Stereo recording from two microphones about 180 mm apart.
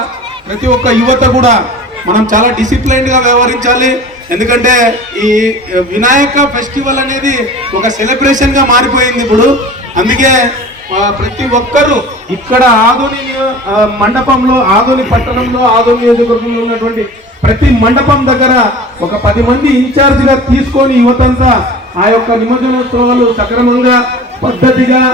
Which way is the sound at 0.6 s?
40° right (ahead or behind).